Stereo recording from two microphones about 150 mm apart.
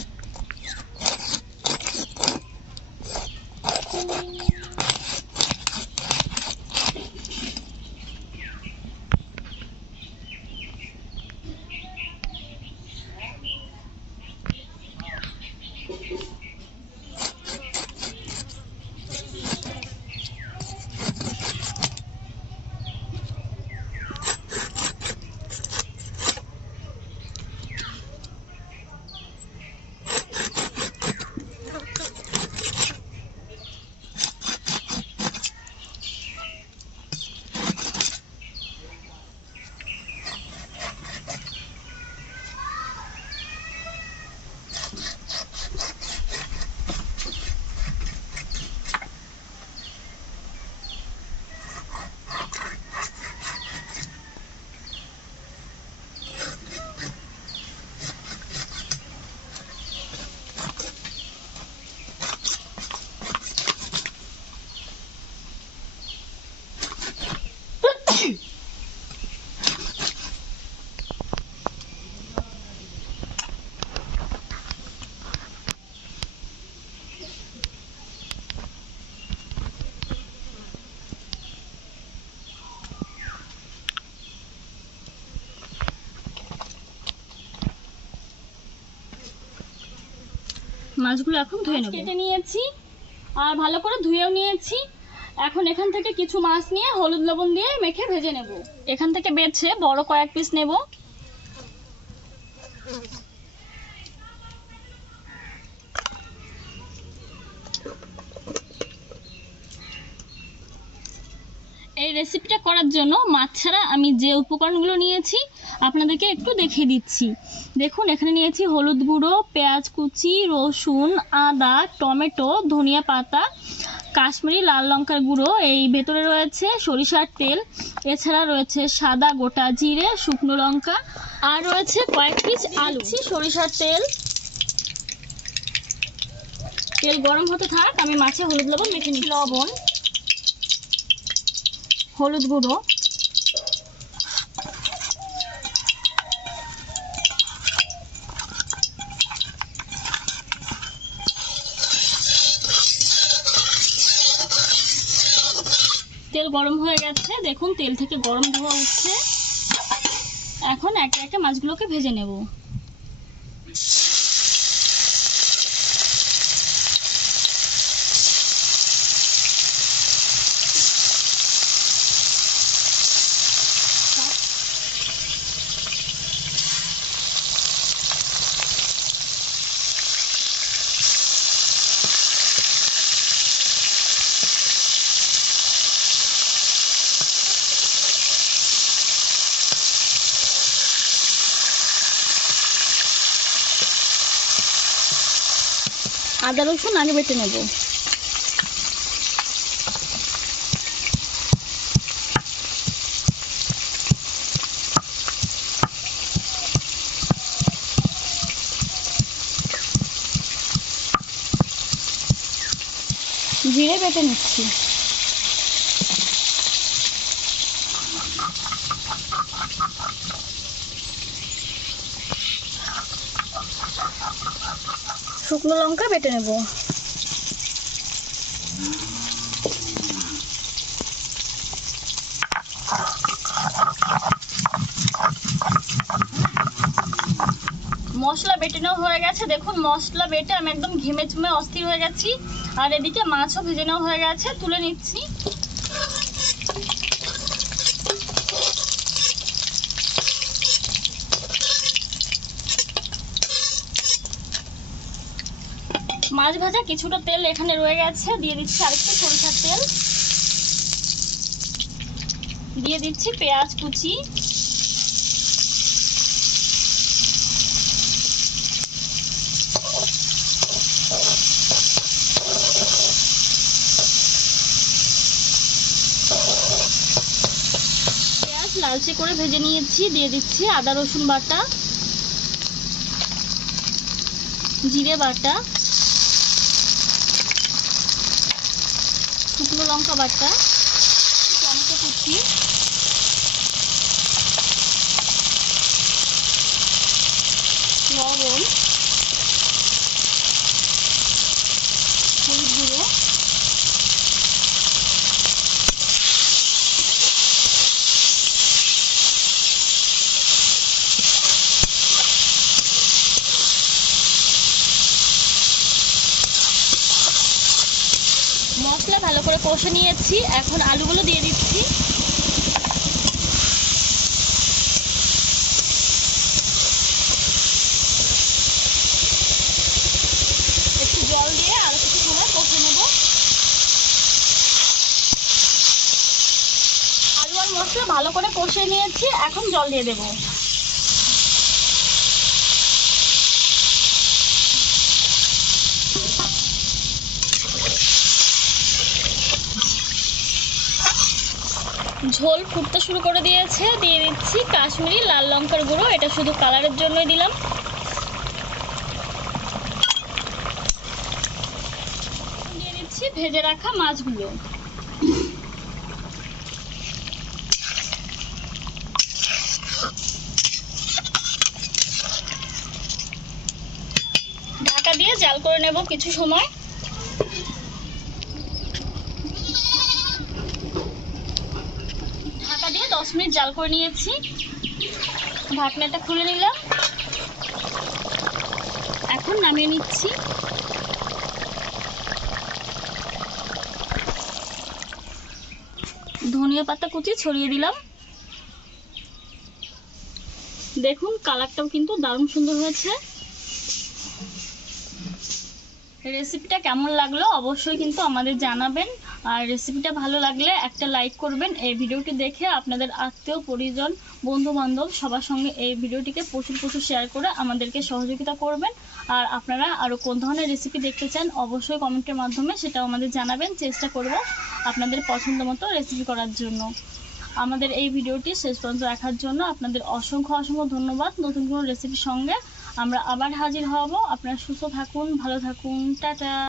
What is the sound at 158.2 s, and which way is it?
Snake, 60° right (ahead or behind).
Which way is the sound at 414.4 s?
5° right (ahead or behind).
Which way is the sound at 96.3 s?
15° right (ahead or behind).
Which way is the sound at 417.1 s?
15° right (ahead or behind).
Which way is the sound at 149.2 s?
30° right (ahead or behind).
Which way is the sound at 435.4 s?
5° right (ahead or behind).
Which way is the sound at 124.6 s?
55° right (ahead or behind).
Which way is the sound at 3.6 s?
5° right (ahead or behind).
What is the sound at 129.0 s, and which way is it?
Speech, 55° right (ahead or behind).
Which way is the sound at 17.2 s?
5° right (ahead or behind).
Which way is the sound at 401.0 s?
Centre (ahead or behind).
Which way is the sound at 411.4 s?
5° right (ahead or behind).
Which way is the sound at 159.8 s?
65° right (ahead or behind).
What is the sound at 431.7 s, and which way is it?
Speech, 20° right (ahead or behind).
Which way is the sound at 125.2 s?
15° right (ahead or behind).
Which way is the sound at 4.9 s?
5° right (ahead or behind).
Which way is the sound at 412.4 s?
15° right (ahead or behind).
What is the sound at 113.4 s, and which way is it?
A woman's voice, 65° right (ahead or behind).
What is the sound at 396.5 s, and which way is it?
Speech, 5° right (ahead or behind).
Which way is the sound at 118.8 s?
60° right (ahead or behind).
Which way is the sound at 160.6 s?
45° right (ahead or behind).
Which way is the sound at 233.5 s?
15° right (ahead or behind).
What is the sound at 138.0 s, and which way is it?
A woman's voice, 65° right (ahead or behind).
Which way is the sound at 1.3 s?
5° right (ahead or behind).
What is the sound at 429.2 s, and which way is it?
Speech, 15° right (ahead or behind).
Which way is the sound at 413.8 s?
15° right (ahead or behind).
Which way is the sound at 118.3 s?
20° right (ahead or behind).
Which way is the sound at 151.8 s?
10° right (ahead or behind).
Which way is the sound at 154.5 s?
10° right (ahead or behind).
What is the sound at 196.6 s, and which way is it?
Speech, 10° right (ahead or behind).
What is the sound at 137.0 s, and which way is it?
Speech, 85° right.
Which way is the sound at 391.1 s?
25° right (ahead or behind).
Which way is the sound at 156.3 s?
40° right (ahead or behind).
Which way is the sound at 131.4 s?
25° right (ahead or behind).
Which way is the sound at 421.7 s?
15° right (ahead or behind).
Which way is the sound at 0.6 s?
5° right (ahead or behind).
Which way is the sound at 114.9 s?
65° right (ahead or behind).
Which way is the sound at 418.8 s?
15° right (ahead or behind).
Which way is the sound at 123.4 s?
50° right (ahead or behind).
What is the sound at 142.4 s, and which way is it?
Speech, 25° right (ahead or behind).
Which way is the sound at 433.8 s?
15° right (ahead or behind).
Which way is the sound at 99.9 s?
15° right (ahead or behind).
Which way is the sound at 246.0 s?
5° right (ahead or behind).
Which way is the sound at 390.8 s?
15° right (ahead or behind).